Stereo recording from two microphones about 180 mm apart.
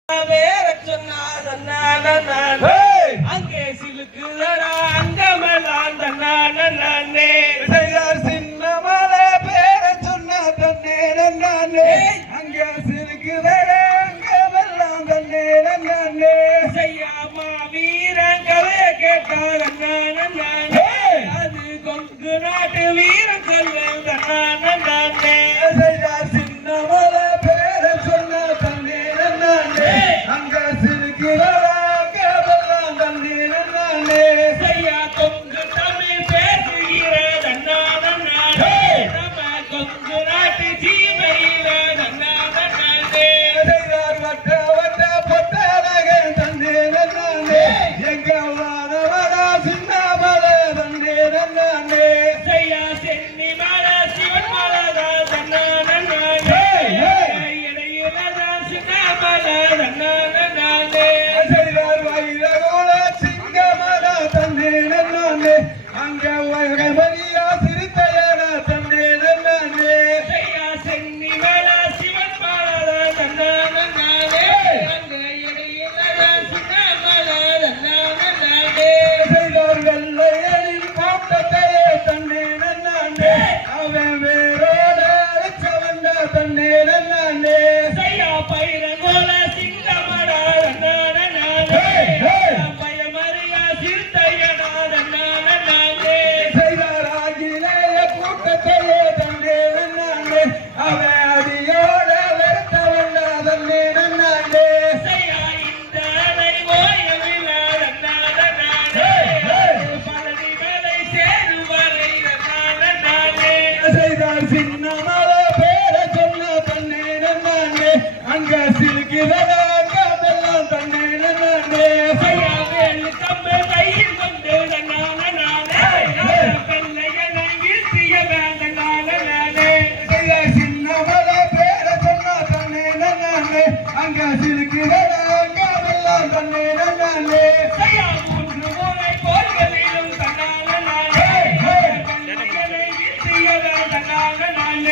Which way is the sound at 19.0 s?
35° left (ahead or behind).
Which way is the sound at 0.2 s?
10° right (ahead or behind).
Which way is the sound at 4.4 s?
20° right (ahead or behind).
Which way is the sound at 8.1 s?
5° right (ahead or behind).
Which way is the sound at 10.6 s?
20° left (ahead or behind).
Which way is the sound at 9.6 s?
5° left (ahead or behind).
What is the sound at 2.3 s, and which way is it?
Music, 15° right (ahead or behind).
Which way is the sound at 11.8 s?
30° left (ahead or behind).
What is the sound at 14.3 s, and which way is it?
Music, 40° left (ahead or behind).